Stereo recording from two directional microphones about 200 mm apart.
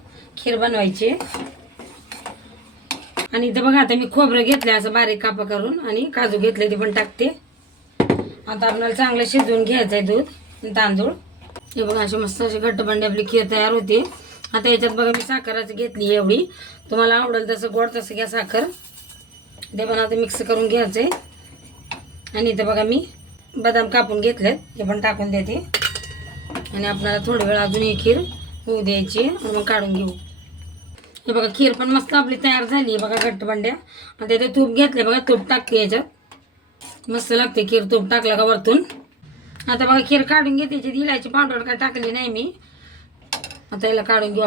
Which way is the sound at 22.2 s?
55° right (ahead or behind).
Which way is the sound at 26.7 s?
50° right (ahead or behind).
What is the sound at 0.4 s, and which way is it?
A woman's voice, 50° right (ahead or behind).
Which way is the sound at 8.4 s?
50° right (ahead or behind).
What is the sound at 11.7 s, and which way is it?
A woman's voice, 55° right (ahead or behind).